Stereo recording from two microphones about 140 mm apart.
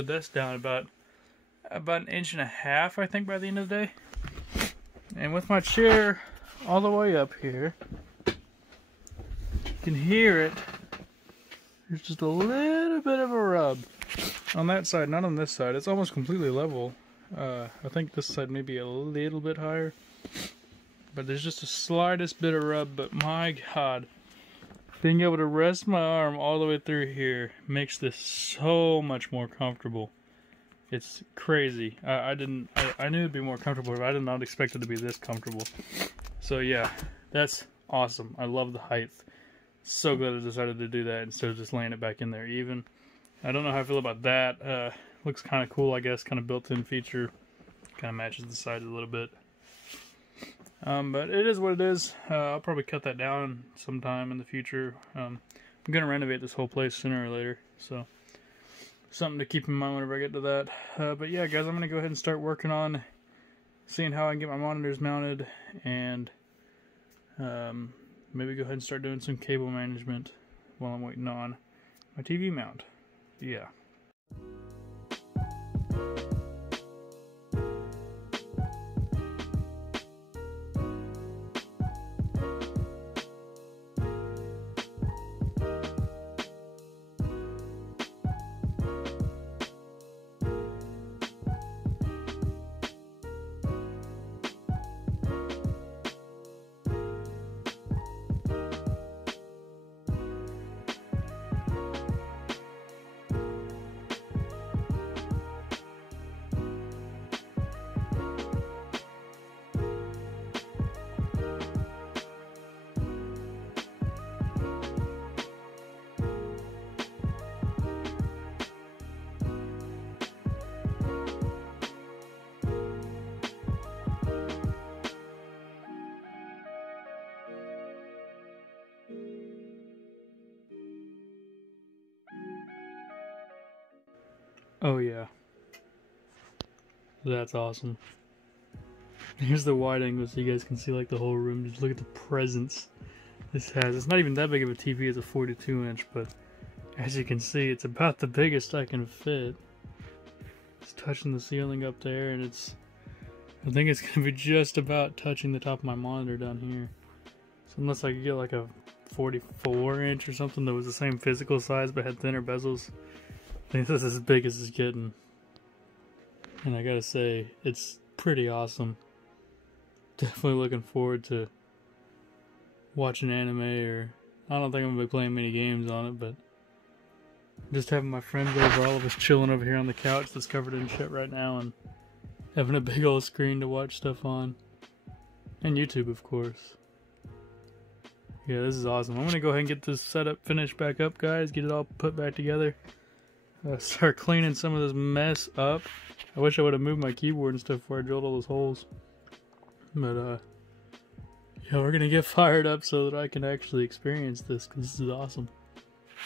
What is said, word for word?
That's down about about an inch and a half, I think, by the end of the day. And with my chair all the way up here, you can hear it. There's just a little bit of a rub on that side, not on this side. It's almost completely level. Uh, I think this side may be a little bit higher, but there's just the slightest bit of rub. But my God, being able to rest my arm all the way through here makes this so much more comfortable. It's crazy. I, I didn't. I, I knew it'd be more comfortable, but I did not expect it to be this comfortable. So yeah, that's awesome. I love the height. So glad I decided to do that instead of just laying it back in there even. I don't know how I feel about that. Uh, looks kind of cool, I guess. Kind of built-in feature. Kind of matches the side a little bit. Um, but it is what it is. Uh, I'll probably cut that down sometime in the future. Um, I'm going to renovate this whole place sooner or later. So, something to keep in mind whenever I get to that. Uh, but yeah, guys, I'm going to go ahead and start working on seeing how I can get my monitors mounted. And um, maybe go ahead and start doing some cable management while I'm waiting on my T V mount. Yeah. Oh yeah, that's awesome. Here's the wide angle so you guys can see like the whole room. Just look at the presence this has. It's not even that big of a T V, it's a forty-two inch, but as you can see, it's about the biggest I can fit. It's touching the ceiling up there, and it's, I think it's gonna be just about touching the top of my monitor down here. So unless I could get like a forty-four inch or something that was the same physical size but had thinner bezels, I think this is as big as it's getting. And I gotta say, it's pretty awesome. Definitely looking forward to watching anime, or I don't think I'm gonna be playing many games on it, but just having my friends over, all of us chilling over here on the couch that's covered in shit right now, and having a big old screen to watch stuff on. And YouTube, of course. Yeah, this is awesome. I'm gonna go ahead and get this setup finished back up, guys. Get it all put back together. Uh, start cleaning some of this mess up. I wish I would have moved my keyboard and stuff before I drilled all those holes. But, uh, yeah, we're gonna get fired up so that I can actually experience this, because this is awesome.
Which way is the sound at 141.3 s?
30° left (ahead or behind).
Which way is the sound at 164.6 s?
35° left (ahead or behind).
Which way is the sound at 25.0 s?
20° right (ahead or behind).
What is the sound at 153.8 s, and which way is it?
Speech, 90° left.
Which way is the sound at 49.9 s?
35° left (ahead or behind).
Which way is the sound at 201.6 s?
40° left (ahead or behind).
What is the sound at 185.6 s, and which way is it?
Speech, 30° left (ahead or behind).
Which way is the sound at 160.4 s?
35° left (ahead or behind).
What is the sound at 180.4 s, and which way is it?
Speech, 15° left (ahead or behind).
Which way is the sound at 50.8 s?
20° left (ahead or behind).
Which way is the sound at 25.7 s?
5° right (ahead or behind).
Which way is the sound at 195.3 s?
5° right (ahead or behind).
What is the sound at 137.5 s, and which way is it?
Speech, 40° left (ahead or behind).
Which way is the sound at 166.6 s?
60° left (ahead or behind).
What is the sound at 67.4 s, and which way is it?
Speech, 25° left (ahead or behind).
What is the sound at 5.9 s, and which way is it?
Speech, 10° left (ahead or behind).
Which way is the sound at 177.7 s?
30° left (ahead or behind).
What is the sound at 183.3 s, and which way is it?
Speech, 35° left (ahead or behind).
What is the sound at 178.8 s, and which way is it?
Speech, 85° right.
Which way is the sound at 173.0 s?
45° left (ahead or behind).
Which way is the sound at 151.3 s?
35° left (ahead or behind).